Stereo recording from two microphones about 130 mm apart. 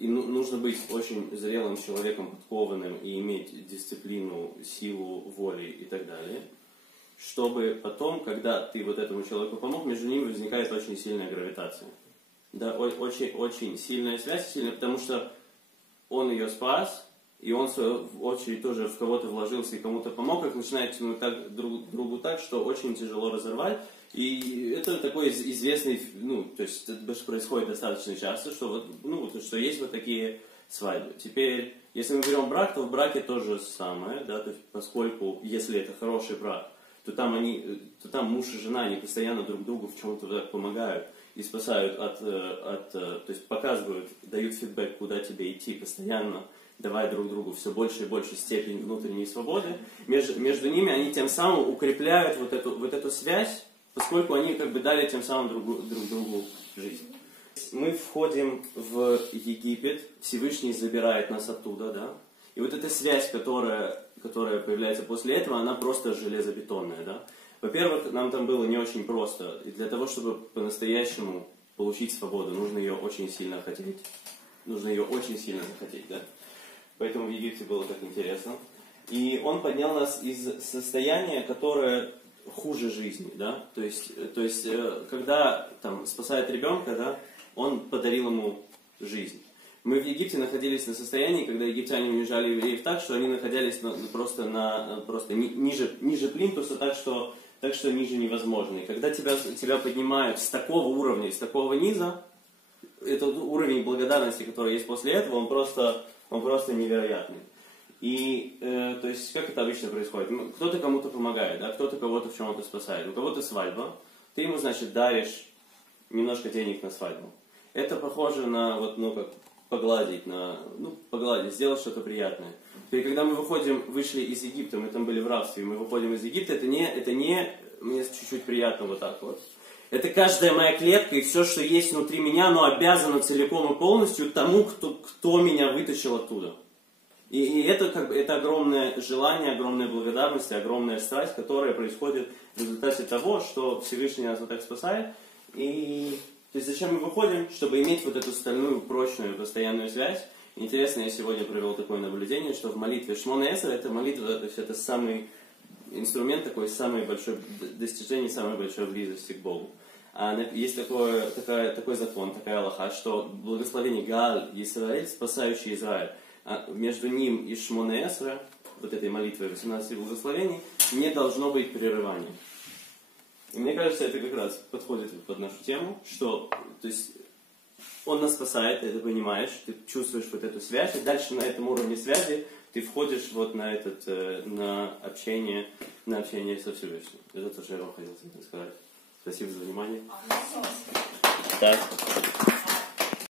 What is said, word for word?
И нужно быть очень зрелым человеком, подкованным и иметь дисциплину, силу воли и так далее, чтобы потом, когда ты вот этому человеку помог, между ними возникает очень сильная гравитация. Да, очень, очень сильная связь, сильная, потому что он ее спас, и он, в свою очередь, тоже в кого-то вложился и кому-то помог, их начинает тянуть так, друг другу так, что очень тяжело разорвать. И это такой известный, ну, то есть это происходит достаточно часто, что вот, ну, что есть вот такие свадьбы. Теперь, если мы берем брак, то в браке то же самое, да, то есть, поскольку, если это хороший брак, то там они, то там муж и жена, они постоянно друг другу в чем-то помогают и спасают от, от, то есть показывают, дают фидбэк, куда тебе идти постоянно, давая друг другу все больше и больше степень внутренней свободы. Между, между ними они тем самым укрепляют вот эту, вот эту связь, поскольку они как бы дали тем самым друг, друг другу жизнь. Мы входим в Египет, Всевышний забирает нас оттуда, да? И вот эта связь, которая, которая появляется после этого, она просто железобетонная, да? Во-первых, нам там было не очень просто. И для того, чтобы по-настоящему получить свободу, нужно ее очень сильно хотеть. Нужно ее очень сильно захотеть, да? Поэтому в Египте было так интересно. И он поднял нас из состояния, которое хуже жизни, да? То есть, то есть когда там спасает ребенка, да, он подарил ему жизнь. Мы в Египте находились на состоянии, когда египтяне унижали евреев так, что они находились на, просто, на, просто ни, ниже, ниже плинтуса, так что, так что ниже невозможно. И когда тебя, тебя поднимают с такого уровня, с такого низа, этот уровень благодарности, который есть после этого, он просто, он просто невероятный. И, э, то есть, как это обычно происходит? Кто-то кому-то помогает, да? Кто-то кого-то в чем-то спасает. У кого-то свадьба, ты ему, значит, даришь немножко денег на свадьбу. Это похоже на, вот, ну, как погладить, на, ну, погладить, сделать что-то приятное. Теперь, когда мы выходим, вышли из Египта, мы там были в рабстве, мы выходим из Египта, это не, это не, мне чуть-чуть приятно вот так вот. Это каждая моя клетка и все, что есть внутри меня, оно обязано целиком и полностью тому, кто, кто меня вытащил оттуда. И, и это, как бы, это огромное желание, огромная благодарность, огромная страсть, которая происходит в результате того, что Всевышний нас вот так спасает. И, то есть зачем мы выходим? Чтобы иметь вот эту стальную, прочную, постоянную связь. Интересно, я сегодня провел такое наблюдение, что в молитве Шмона Эсер, это молитва, то есть это самый инструмент, такой самый большой достижение, самой большой близости к Богу. А есть такое, такая, такой закон, такая алаха, что благословение Гааль Исраэль, спасающий Израиль, а между ним и Шмона Эсер, вот этой молитвой восемнадцати благословений, не должно быть прерывания. И мне кажется, это как раз подходит под нашу тему, что, то есть, он нас спасает, ты это понимаешь, ты чувствуешь вот эту связь, и дальше на этом уровне связи ты входишь вот на этот, на общение, на общение со Всевышним. Это то, что я вам хотел сказать. Спасибо за внимание. Так.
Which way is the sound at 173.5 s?
20° left (ahead or behind).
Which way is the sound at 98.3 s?
35° left (ahead or behind).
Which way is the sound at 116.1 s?
15° left (ahead or behind).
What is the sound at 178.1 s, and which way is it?
Speech, 25° left (ahead or behind).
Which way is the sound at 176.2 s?
40° left (ahead or behind).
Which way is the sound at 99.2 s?
25° left (ahead or behind).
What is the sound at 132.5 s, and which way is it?
Speech, 25° left (ahead or behind).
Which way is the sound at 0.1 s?
30° left (ahead or behind).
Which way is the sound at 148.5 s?
30° left (ahead or behind).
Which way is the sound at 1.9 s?
25° left (ahead or behind).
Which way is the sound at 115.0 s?
20° left (ahead or behind).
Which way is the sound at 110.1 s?
25° left (ahead or behind).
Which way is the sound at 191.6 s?
90° left.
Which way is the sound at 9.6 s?
25° left (ahead or behind).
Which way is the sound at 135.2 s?
25° left (ahead or behind).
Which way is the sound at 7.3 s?
25° left (ahead or behind).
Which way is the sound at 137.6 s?
30° left (ahead or behind).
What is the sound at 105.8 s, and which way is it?
Speech, 15° left (ahead or behind).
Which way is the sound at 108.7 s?
40° left (ahead or behind).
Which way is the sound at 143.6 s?
20° left (ahead or behind).